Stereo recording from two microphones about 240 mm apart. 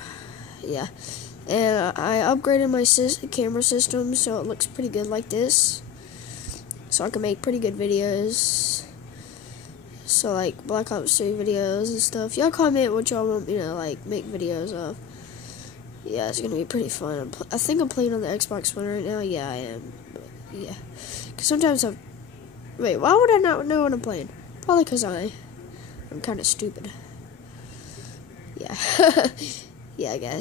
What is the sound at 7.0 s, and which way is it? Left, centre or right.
Speech, centre.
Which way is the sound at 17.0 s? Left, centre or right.
Centre.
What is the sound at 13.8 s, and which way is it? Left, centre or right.
Speech, left.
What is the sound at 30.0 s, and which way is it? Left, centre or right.
Speech, left.